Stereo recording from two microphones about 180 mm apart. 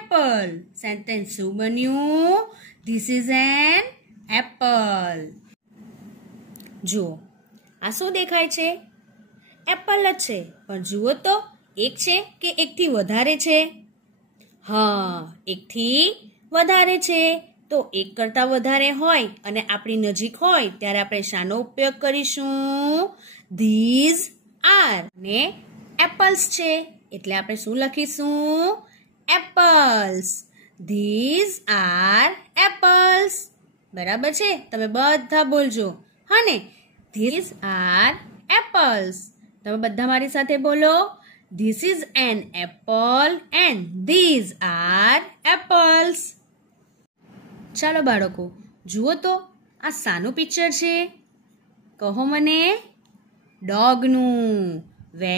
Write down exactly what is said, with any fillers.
Apple. Sentence સુબન્યું. This is an apple. જુઓ આ શું દેખાય છે? એપલ જ છે, પણ જુઓ તો એક છે કે એકથી વધારે છે? હા, એકથી વધારે છે. તો એક કરતા વધારે હોય અને આપણી નજીક હોય ત્યારે આપણે શાનો ઉપયોગ કરીશું? These are. ને એપલ્સ છે એટલે આપણે શું લખીશું? એપલ્સ. These are apples. બરાબર છે? તમે બધા બોલજો. હા ને? These are apples. તમે બધા મારી સાથે બોલો. This is an apple and these are apples. ચાલો બાળકો જુઓ તો આ શાનું પિક્ચર છે? કહો મને. ડોગનું.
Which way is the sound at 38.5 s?
35° right (ahead or behind).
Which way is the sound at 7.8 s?
40° right (ahead or behind).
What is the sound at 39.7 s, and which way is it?
A woman's voice, 40° right (ahead or behind).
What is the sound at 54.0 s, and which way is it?
A man's voice, 60° right (ahead or behind).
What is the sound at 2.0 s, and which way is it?
Speech, 90° right.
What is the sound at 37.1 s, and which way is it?
A woman's voice, 40° right (ahead or behind).